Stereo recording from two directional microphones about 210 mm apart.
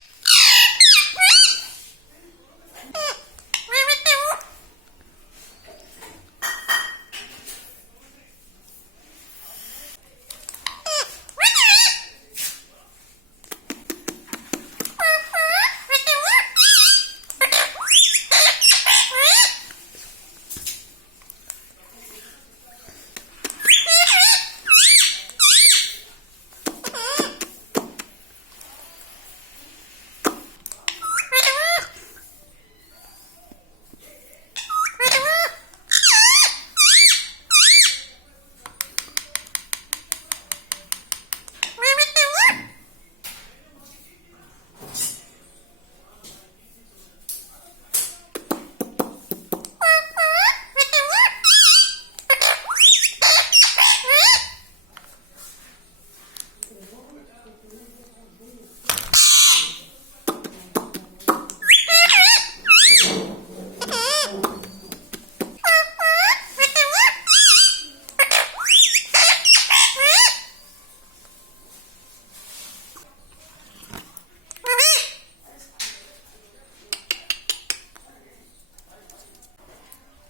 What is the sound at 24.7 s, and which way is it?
Squeak, 10° right (ahead or behind).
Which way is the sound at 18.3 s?
10° right (ahead or behind).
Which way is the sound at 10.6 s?
Centre (ahead or behind).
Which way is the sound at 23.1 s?
5° right (ahead or behind).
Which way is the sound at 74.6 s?
15° right (ahead or behind).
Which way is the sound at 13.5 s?
10° right (ahead or behind).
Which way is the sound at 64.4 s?
10° right (ahead or behind).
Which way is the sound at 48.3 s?
10° right (ahead or behind).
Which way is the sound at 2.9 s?
5° right (ahead or behind).